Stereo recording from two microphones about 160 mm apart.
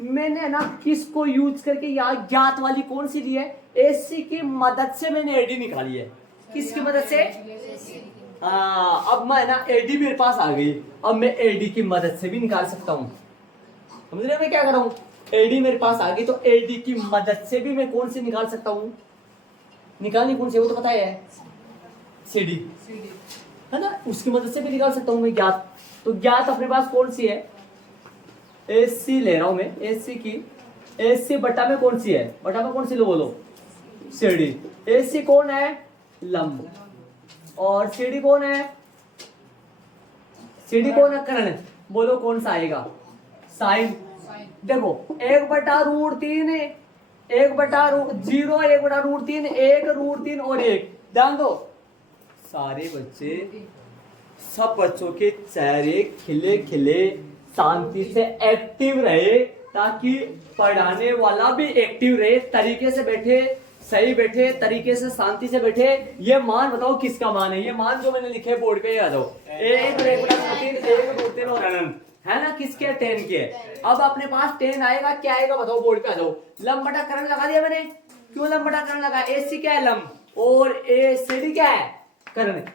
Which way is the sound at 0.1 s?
20° left (ahead or behind).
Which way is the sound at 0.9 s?
15° left (ahead or behind).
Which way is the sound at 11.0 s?
10° left (ahead or behind).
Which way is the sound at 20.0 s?
35° right (ahead or behind).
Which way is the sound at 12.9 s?
35° right (ahead or behind).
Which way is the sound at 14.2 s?
40° right (ahead or behind).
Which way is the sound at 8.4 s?
50° left (ahead or behind).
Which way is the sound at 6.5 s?
70° left (ahead or behind).